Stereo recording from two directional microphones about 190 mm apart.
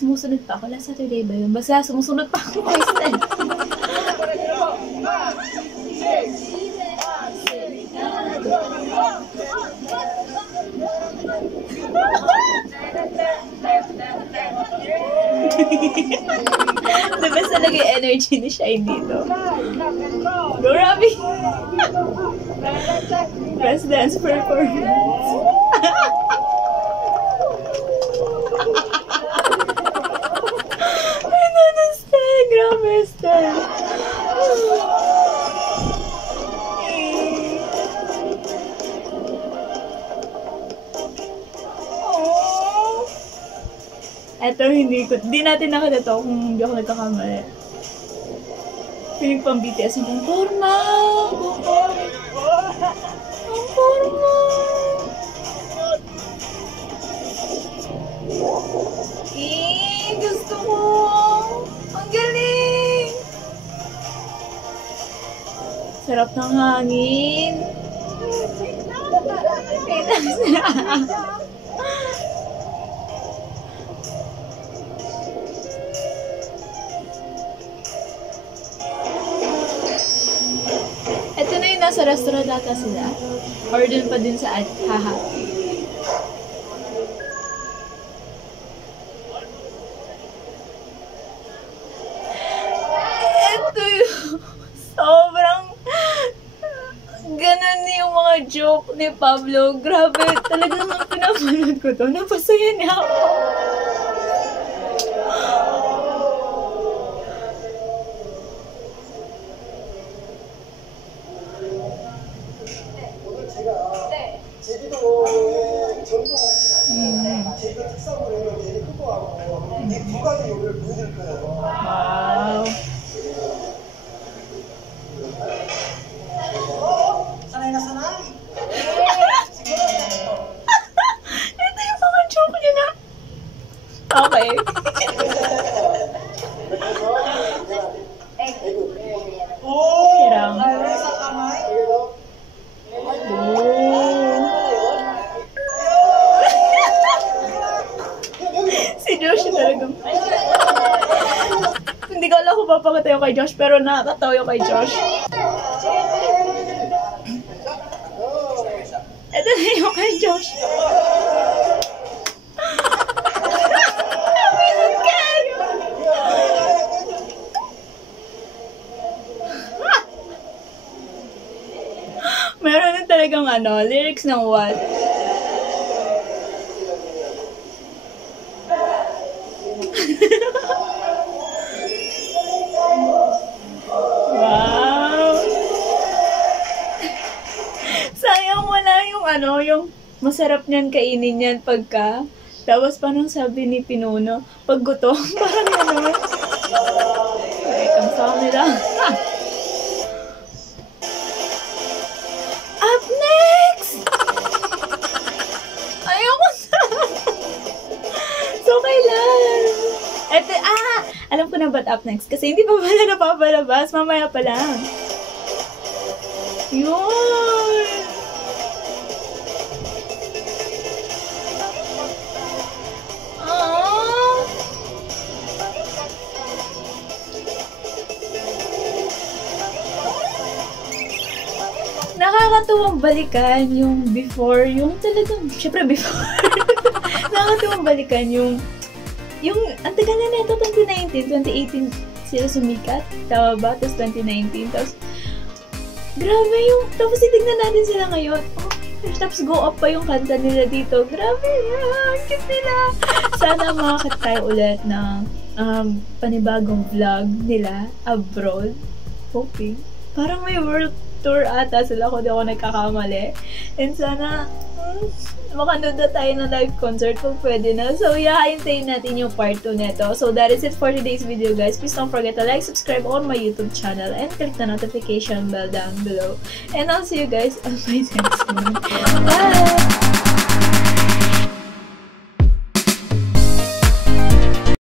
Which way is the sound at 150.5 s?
Centre (ahead or behind).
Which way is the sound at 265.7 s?
5° left (ahead or behind).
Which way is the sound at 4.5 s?
15° right (ahead or behind).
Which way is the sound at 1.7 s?
5° left (ahead or behind).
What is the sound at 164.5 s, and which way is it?
Music, 20° right (ahead or behind).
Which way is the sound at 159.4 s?
5° left (ahead or behind).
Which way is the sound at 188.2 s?
5° left (ahead or behind).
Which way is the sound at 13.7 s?
15° right (ahead or behind).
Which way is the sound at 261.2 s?
5° left (ahead or behind).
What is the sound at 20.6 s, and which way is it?
Speech, centre (ahead or behind).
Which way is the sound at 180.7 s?
15° right (ahead or behind).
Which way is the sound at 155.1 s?
10° right (ahead or behind).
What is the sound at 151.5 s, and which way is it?
Chuckle, centre (ahead or behind).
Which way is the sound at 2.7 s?
Centre (ahead or behind).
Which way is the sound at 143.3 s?
10° right (ahead or behind).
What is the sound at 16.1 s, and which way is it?
Speech, centre (ahead or behind).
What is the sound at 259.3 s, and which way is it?
Speech, 20° right (ahead or behind).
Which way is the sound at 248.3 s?
Centre (ahead or behind).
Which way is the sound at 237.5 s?
Centre (ahead or behind).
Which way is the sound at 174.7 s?
15° right (ahead or behind).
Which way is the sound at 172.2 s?
5° left (ahead or behind).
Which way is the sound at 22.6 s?
15° right (ahead or behind).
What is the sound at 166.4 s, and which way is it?
Chatter, 15° right (ahead or behind).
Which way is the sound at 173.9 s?
5° left (ahead or behind).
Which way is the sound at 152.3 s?
5° left (ahead or behind).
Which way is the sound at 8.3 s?
10° right (ahead or behind).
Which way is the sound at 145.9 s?
20° right (ahead or behind).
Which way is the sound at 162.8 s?
Centre (ahead or behind).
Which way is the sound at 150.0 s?
10° right (ahead or behind).